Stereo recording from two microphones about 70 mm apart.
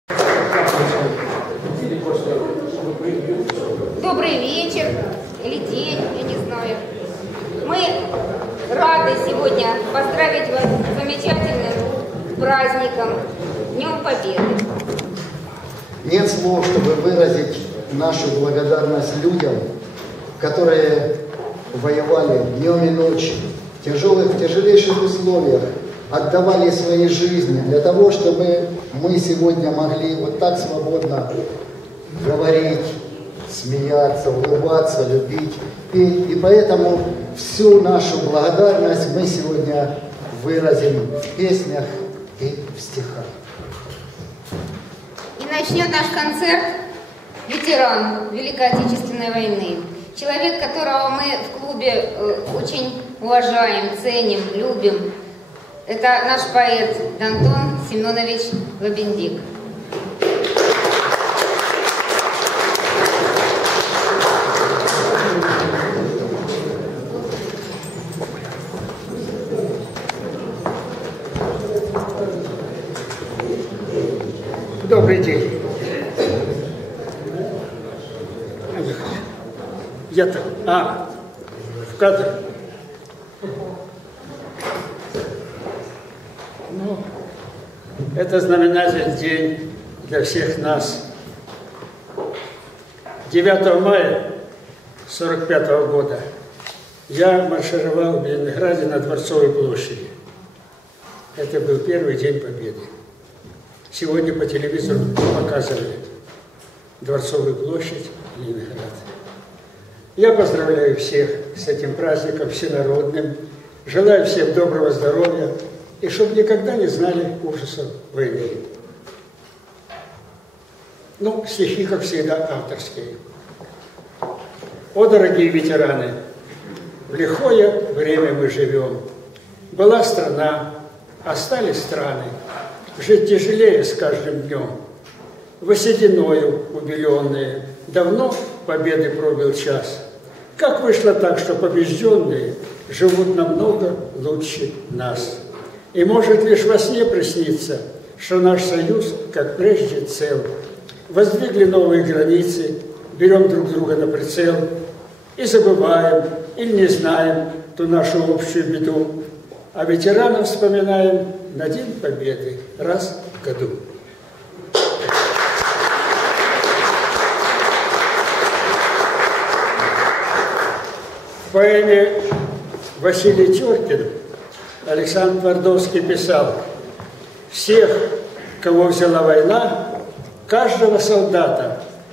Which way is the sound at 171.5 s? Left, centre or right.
Centre.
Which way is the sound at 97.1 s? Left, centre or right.
Centre.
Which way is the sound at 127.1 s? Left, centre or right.
Centre.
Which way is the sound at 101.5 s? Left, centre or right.
Centre.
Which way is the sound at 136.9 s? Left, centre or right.
Centre.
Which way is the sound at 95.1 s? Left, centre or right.
Centre.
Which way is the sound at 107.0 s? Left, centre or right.
Centre.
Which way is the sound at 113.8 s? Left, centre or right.
Centre.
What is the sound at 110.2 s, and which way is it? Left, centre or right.
A man's voice, centre.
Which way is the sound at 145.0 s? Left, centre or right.
Centre.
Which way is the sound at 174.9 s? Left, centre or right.
Centre.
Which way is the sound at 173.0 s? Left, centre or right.
Centre.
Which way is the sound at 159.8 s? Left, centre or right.
Centre.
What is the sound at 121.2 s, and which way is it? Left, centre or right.
A man's voice, centre.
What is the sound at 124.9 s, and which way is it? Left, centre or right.
A man's voice, centre.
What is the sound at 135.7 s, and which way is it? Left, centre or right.
A man's voice, centre.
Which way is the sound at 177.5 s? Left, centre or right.
Centre.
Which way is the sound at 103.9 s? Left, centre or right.
Centre.